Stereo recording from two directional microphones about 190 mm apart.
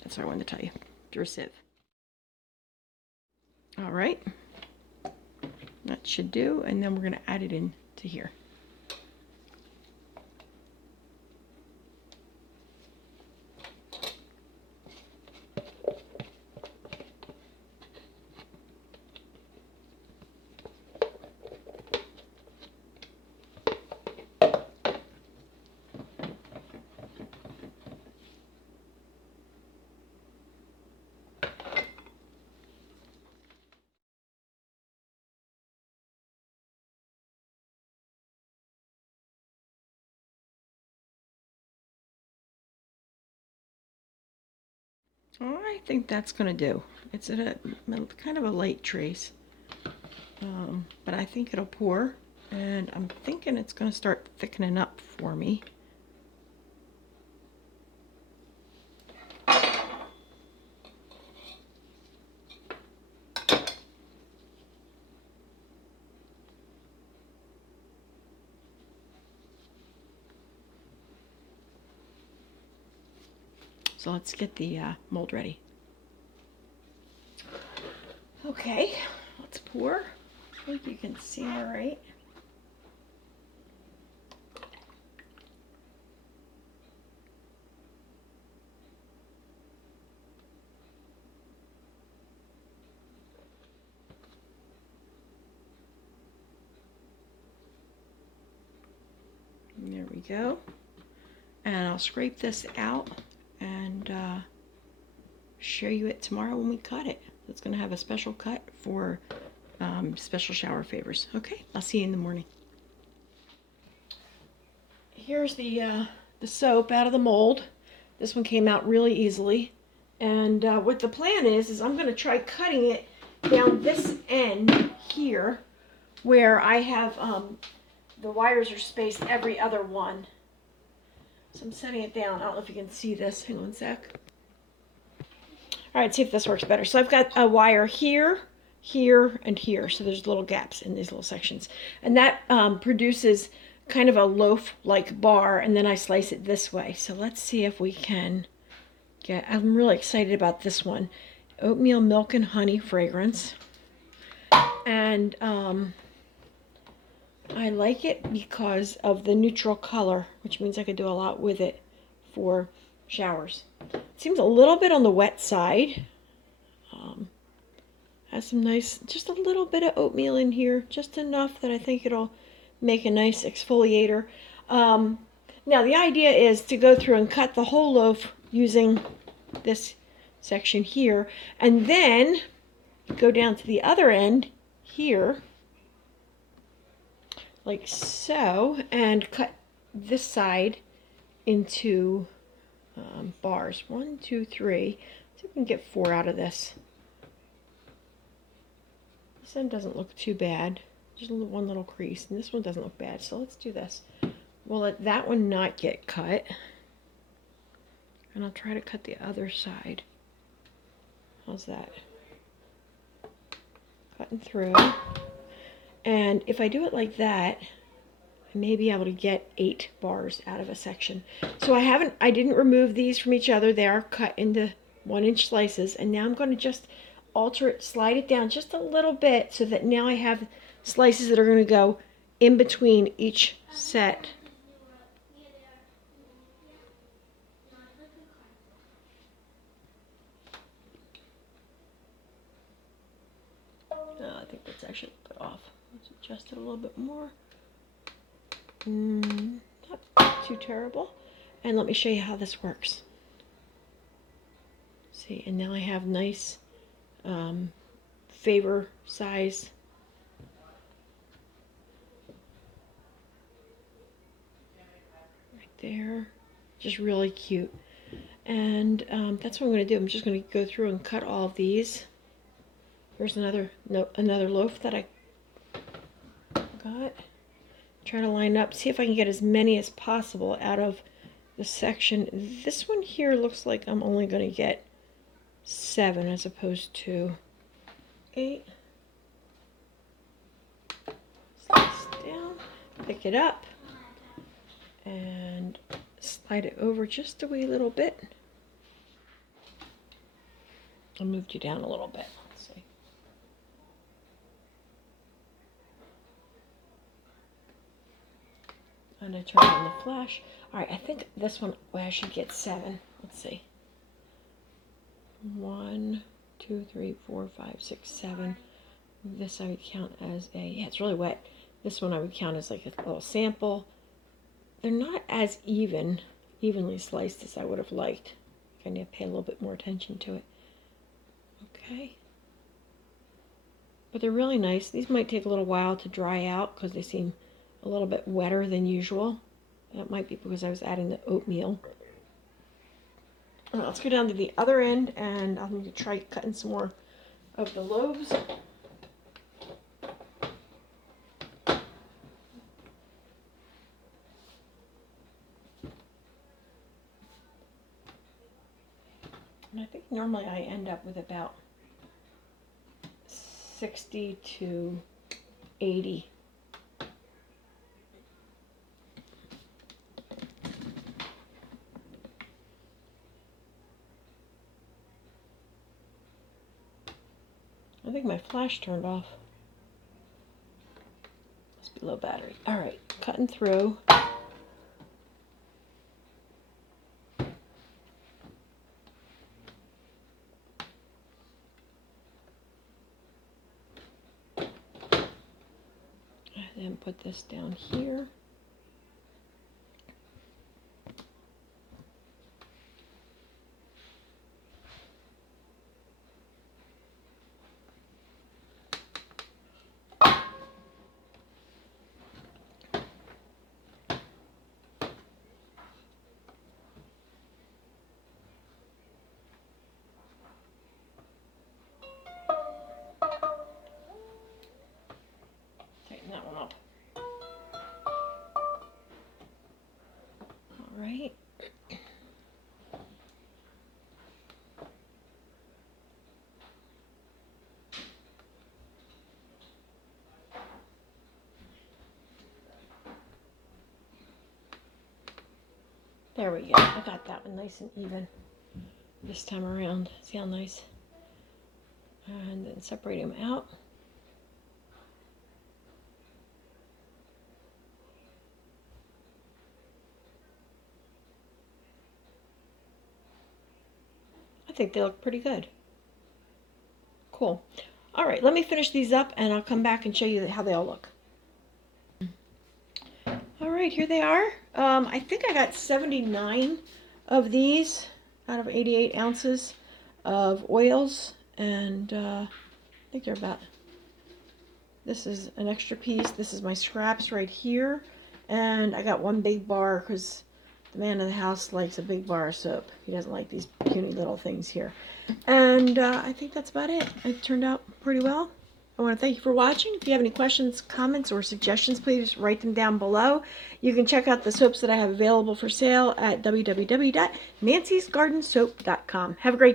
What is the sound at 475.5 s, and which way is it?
A woman's voice, 25° right (ahead or behind).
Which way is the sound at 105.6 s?
45° left (ahead or behind).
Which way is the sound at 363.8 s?
35° left (ahead or behind).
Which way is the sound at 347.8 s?
25° left (ahead or behind).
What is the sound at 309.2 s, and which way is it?
Speech, 30° left (ahead or behind).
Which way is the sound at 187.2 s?
25° left (ahead or behind).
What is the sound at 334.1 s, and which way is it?
Speech, 30° left (ahead or behind).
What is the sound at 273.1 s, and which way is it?
Speech, 45° left (ahead or behind).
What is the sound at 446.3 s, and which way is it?
Speech, 30° left (ahead or behind).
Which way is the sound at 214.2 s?
40° left (ahead or behind).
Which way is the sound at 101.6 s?
50° left (ahead or behind).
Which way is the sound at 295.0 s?
40° left (ahead or behind).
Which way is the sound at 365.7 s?
40° left (ahead or behind).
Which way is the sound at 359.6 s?
35° left (ahead or behind).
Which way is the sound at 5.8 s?
55° left (ahead or behind).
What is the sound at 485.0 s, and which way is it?
Speech, 20° right (ahead or behind).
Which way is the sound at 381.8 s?
30° left (ahead or behind).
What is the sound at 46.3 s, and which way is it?
Speech, 55° left (ahead or behind).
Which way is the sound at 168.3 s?
30° left (ahead or behind).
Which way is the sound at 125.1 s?
45° left (ahead or behind).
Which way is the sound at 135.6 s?
35° left (ahead or behind).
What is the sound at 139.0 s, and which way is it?
Speech, 35° left (ahead or behind).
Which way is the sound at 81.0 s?
45° left (ahead or behind).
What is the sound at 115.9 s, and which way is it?
A woman's voice, 45° left (ahead or behind).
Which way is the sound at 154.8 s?
45° left (ahead or behind).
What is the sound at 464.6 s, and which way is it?
A woman's voice, 30° left (ahead or behind).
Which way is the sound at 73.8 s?
45° left (ahead or behind).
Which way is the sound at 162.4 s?
40° left (ahead or behind).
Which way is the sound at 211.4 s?
30° left (ahead or behind).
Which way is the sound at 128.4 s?
35° left (ahead or behind).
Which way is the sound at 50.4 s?
45° left (ahead or behind).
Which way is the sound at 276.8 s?
45° left (ahead or behind).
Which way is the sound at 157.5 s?
45° left (ahead or behind).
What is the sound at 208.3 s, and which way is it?
Speech, 50° left (ahead or behind).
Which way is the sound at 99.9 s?
50° left (ahead or behind).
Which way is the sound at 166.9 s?
35° left (ahead or behind).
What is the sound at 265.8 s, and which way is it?
Speech, 40° left (ahead or behind).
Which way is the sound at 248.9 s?
35° left (ahead or behind).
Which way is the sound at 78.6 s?
45° left (ahead or behind).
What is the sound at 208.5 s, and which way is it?
Speech, 45° left (ahead or behind).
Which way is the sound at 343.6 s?
40° left (ahead or behind).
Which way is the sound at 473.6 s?
5° left (ahead or behind).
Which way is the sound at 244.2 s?
30° left (ahead or behind).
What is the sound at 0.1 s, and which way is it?
Speech, 55° left (ahead or behind).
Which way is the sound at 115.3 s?
40° left (ahead or behind).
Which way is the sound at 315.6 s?
25° left (ahead or behind).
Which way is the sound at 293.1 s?
45° left (ahead or behind).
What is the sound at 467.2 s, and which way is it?
A woman's voice, 35° left (ahead or behind).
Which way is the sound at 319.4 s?
25° left (ahead or behind).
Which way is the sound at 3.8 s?
55° left (ahead or behind).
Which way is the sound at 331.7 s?
30° left (ahead or behind).